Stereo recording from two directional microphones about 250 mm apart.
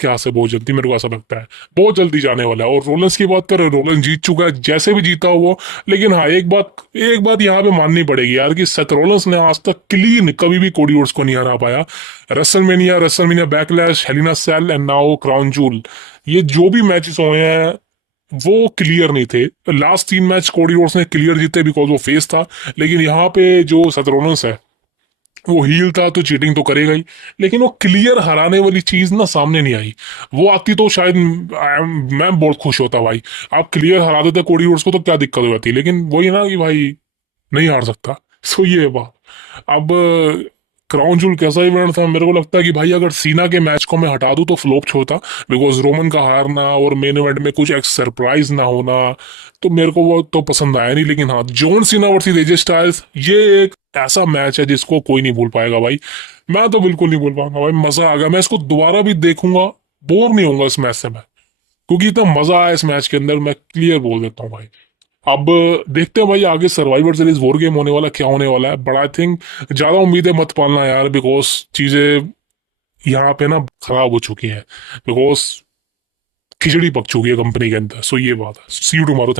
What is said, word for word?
क्या से बहुत जल्दी, मेरे को ऐसा लगता है बहुत जल्दी जाने वाला है। और रोलेंस की बात करें, रोलेंस जीत चुका है जैसे भी जीता वो। लेकिन हाँ एक बात एक बात यहाँ पे माननी पड़ेगी यार कि सेथ रोलेंस ने आज तक क्लीन कभी भी कोडी रोड्स को नहीं हरा पाया। WrestleMania, WrestleMania backlash, hello in a cell and now crown joule, ये जो भी मैचेस हुए हैं वो क्लियर नहीं थे। लास्ट तीन मैच कोडी रोड्स ने क्लियर जीते बिकॉज वो फेस था। लेकिन यहाँ पे जो सेथ रोलेंस है वो हील था तो चीटिंग तो करेगा ही, लेकिन वो क्लियर हराने वाली चीज ना सामने नहीं आई। वो आती तो शायद मैं बहुत खुश होता भाई, आप क्लियर हरा देते कोडी रोड्स को तो क्या दिक्कत हो जाती। लेकिन वही ना कि भाई नहीं हार सकता। सो ये बात। अब क्राउन जूल कैसा इवेंट था, मेरे को लगता है कि भाई अगर सीना के मैच को मैं हटा दूं तो फ्लॉप होता, बिकॉज रोमन का हारना और मेन इवेंट में कुछ एक सरप्राइज ना होना तो मेरे को वो तो पसंद आया नहीं। लेकिन हाँ John Cena versus AJ Styles, ये एक ऐसा मैच है जिसको कोई नहीं भूल पाएगा भाई। मैं तो बिल्कुल नहीं भूल पाऊंगा भाई, मजा आ गया। मैं इसको दोबारा भी देखूंगा, बोर नहीं होऊंगा इस मैच से मैं, क्योंकि इतना मजा आया इस मैच के अंदर, मैं क्लियर बोल देता हूँ भाई। अब देखते हैं भाई आगे सर्वाइवर सीरीज वॉर गेम होने वाला क्या होने वाला है, बट आई थिंक ज्यादा उम्मीदें मत पालना यार, बिकॉज चीजें यहाँ पे ना खराब हो चुकी हैं, बिकॉज खिचड़ी पक चुकी है कंपनी के अंदर। सो ये बात है। सी यू टुमारो।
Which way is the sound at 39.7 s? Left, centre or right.
Right.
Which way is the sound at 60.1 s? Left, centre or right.
Right.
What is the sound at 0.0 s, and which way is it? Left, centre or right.
Speech, right.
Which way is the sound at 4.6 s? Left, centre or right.
Right.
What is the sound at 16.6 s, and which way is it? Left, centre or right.
Speech, right.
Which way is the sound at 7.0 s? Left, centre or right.
Right.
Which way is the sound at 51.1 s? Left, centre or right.
Right.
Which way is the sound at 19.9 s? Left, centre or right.
Right.